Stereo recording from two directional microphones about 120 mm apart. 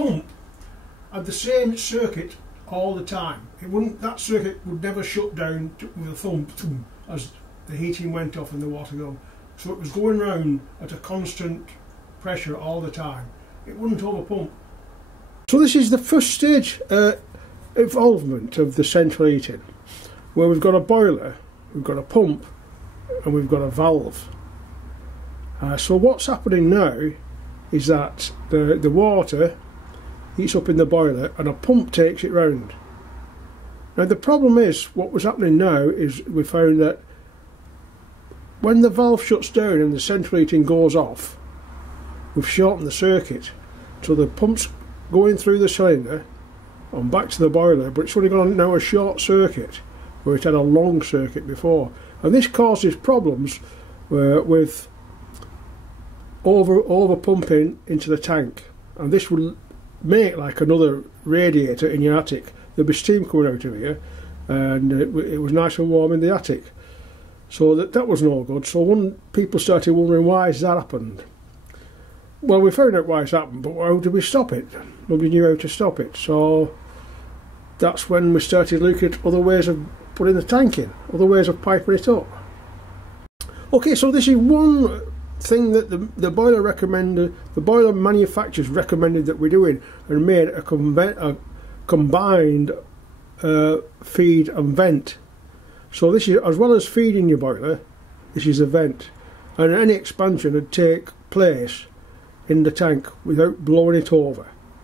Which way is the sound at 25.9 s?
45° right (ahead or behind).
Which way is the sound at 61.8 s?
45° right (ahead or behind).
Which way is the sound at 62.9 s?
35° right (ahead or behind).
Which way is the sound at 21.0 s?
40° right (ahead or behind).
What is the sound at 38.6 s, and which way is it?
Speech, 35° right (ahead or behind).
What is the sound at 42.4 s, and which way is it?
Speech, 35° right (ahead or behind).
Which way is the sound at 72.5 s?
35° right (ahead or behind).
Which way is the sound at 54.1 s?
45° right (ahead or behind).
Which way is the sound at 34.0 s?
35° right (ahead or behind).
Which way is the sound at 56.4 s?
40° right (ahead or behind).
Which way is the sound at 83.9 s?
35° right (ahead or behind).